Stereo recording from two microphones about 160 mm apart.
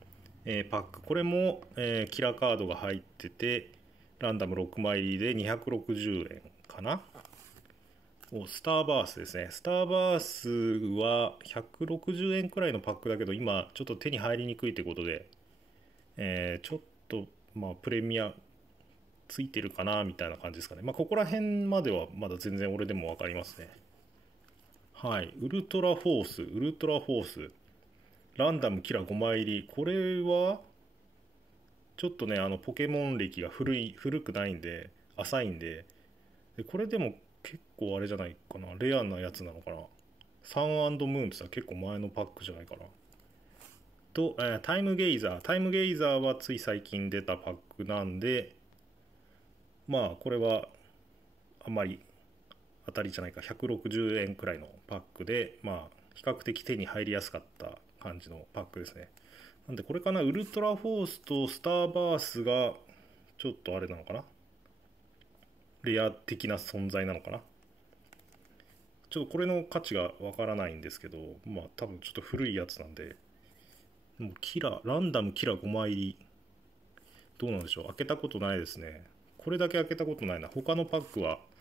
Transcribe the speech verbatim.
えー、パック、これも、えー、キラーカードが入ってて、ランダムろくまい入りでにひゃくろくじゅうえんかな。お、スターバースですね。スターバースはひゃくろくじゅうえんくらいのパックだけど、今ちょっと手に入りにくいということで、えー、ちょっと、まあ、プレミアついてるかなみたいな感じですかね。まあ、ここら辺まではまだ全然俺でもわかりますね。はい。ウルトラフォース、ウルトラフォース。ランダムキラごまい入り。これは、ちょっとね、あの、ポケモン歴が古い、古くないんで、浅いんで、でこれでも結構あれじゃないかな。レアなやつなのかな。サン&ムーンってさ、結構前のパックじゃないかな。と、えー、タイムゲイザー。タイムゲイザーはつい最近出たパックなんで、まあ、これは、あんまり当たりじゃないか。ひゃくろくじゅうえんくらいのパックで、まあ、比較的手に入りやすかった感じのパックですね。なんでこれかな、ウルトラフォースとスターバースがちょっとあれなのかな、レア的な存在なのかな。ちょっとこれの価値がわからないんですけど、まあ多分ちょっと古いやつなんで、もうキラ、ランダムキラごまい入り。どうなんでしょう、開けたことないですね。これだけ開けたことないな。他のパックは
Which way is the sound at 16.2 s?
25° left (ahead or behind).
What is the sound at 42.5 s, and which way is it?
Speech, 20° left (ahead or behind).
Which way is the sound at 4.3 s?
20° left (ahead or behind).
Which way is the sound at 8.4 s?
30° left (ahead or behind).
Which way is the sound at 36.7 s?
30° left (ahead or behind).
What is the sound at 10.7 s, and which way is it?
Speech, 35° left (ahead or behind).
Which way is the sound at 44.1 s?
30° left (ahead or behind).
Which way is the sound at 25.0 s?
30° left (ahead or behind).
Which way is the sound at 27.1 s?
20° left (ahead or behind).